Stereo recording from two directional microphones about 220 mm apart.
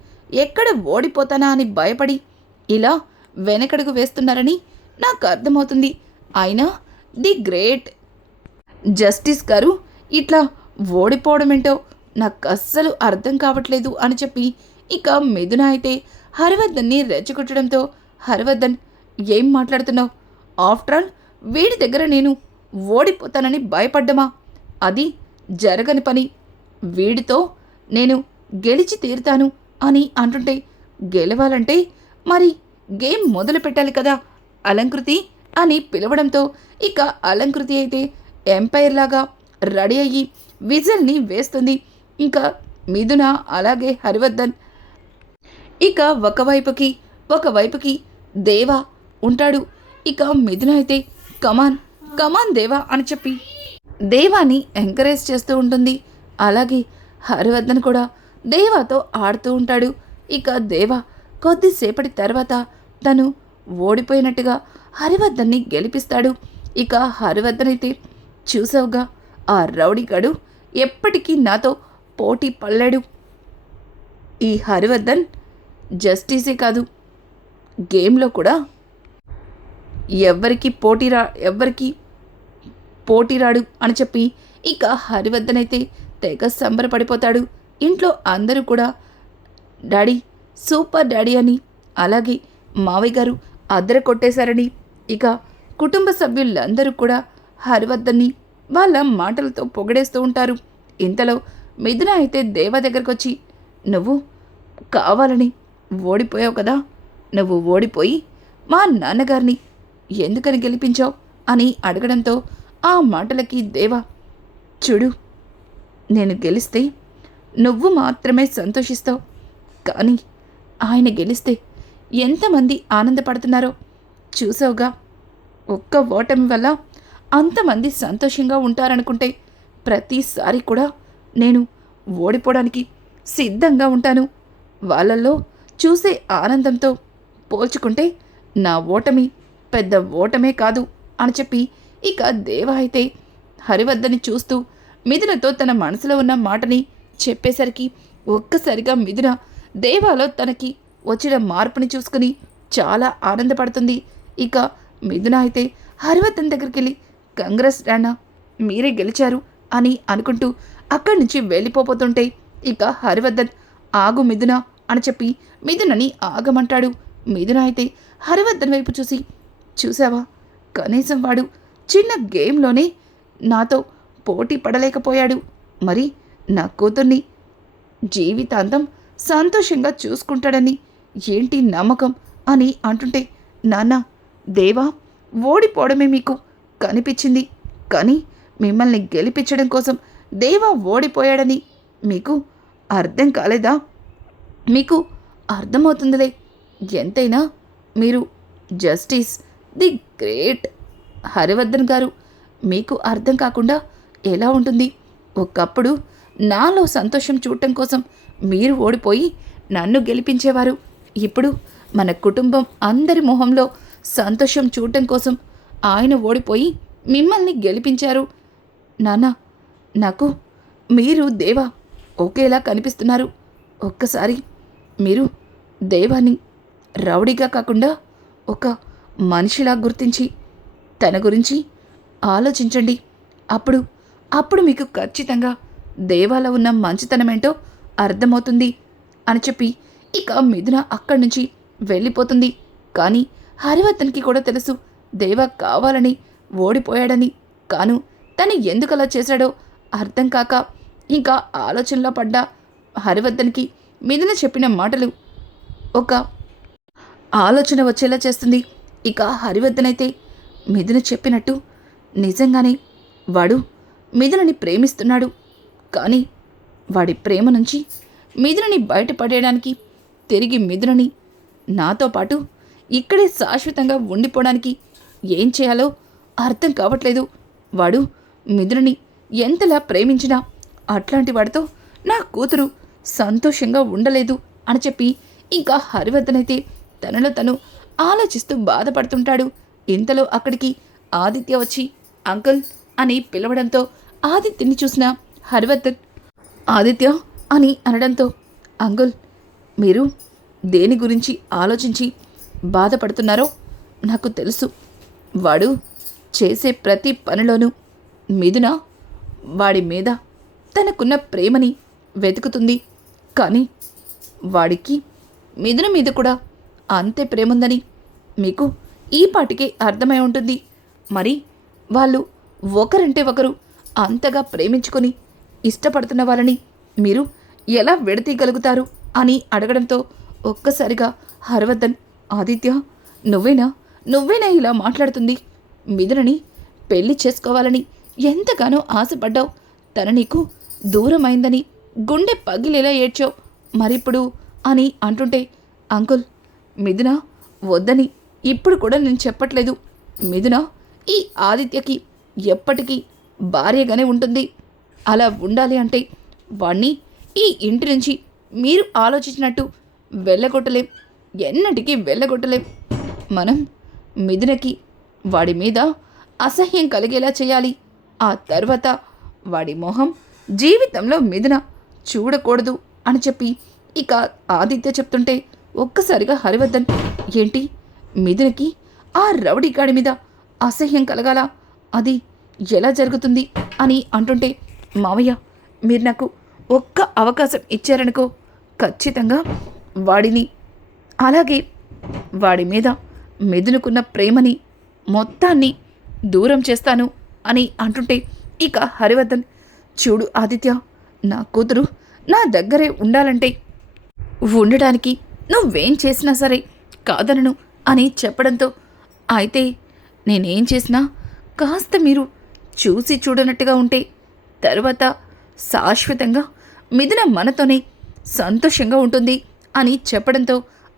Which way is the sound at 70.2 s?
15° right (ahead or behind).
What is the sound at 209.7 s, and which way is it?
A woman's voice, 5° left (ahead or behind).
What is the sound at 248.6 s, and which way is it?
Speech, 15° right (ahead or behind).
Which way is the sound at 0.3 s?
15° right (ahead or behind).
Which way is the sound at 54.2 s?
10° right (ahead or behind).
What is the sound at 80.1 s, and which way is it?
A woman's voice, 10° right (ahead or behind).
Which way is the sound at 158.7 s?
5° left (ahead or behind).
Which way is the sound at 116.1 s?
10° right (ahead or behind).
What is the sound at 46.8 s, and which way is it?
A woman's voice, 15° right (ahead or behind).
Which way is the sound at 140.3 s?
15° right (ahead or behind).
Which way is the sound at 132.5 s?
Centre (ahead or behind).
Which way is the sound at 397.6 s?
10° right (ahead or behind).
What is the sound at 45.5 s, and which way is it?
A woman's voice, 5° right (ahead or behind).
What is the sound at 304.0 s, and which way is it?
A woman's voice, 15° right (ahead or behind).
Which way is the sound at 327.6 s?
10° right (ahead or behind).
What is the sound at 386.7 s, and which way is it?
A woman's voice, centre (ahead or behind).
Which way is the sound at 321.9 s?
20° right (ahead or behind).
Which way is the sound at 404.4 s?
Centre (ahead or behind).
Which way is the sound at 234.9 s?
5° left (ahead or behind).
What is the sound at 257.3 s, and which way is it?
A woman's voice, 5° right (ahead or behind).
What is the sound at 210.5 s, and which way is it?
A woman's voice, 10° right (ahead or behind).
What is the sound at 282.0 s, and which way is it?
A woman's voice, centre (ahead or behind).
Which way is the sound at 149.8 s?
30° right (ahead or behind).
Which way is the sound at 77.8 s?
15° right (ahead or behind).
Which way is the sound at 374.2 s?
15° right (ahead or behind).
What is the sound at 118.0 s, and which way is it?
A woman's voice, 15° right (ahead or behind).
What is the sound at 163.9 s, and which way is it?
A woman's voice, 10° right (ahead or behind).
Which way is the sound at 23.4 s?
15° right (ahead or behind).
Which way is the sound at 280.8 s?
15° right (ahead or behind).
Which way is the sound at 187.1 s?
10° right (ahead or behind).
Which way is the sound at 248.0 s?
20° right (ahead or behind).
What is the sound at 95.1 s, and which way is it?
A woman's voice, 10° right (ahead or behind).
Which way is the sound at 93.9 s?
15° right (ahead or behind).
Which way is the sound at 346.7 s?
5° right (ahead or behind).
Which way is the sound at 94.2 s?
Centre (ahead or behind).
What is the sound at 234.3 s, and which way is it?
Speech, 15° right (ahead or behind).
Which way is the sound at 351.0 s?
20° right (ahead or behind).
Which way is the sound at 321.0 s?
Centre (ahead or behind).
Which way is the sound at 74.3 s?
15° right (ahead or behind).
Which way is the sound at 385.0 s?
10° right (ahead or behind).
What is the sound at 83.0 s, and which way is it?
A woman's voice, 15° right (ahead or behind).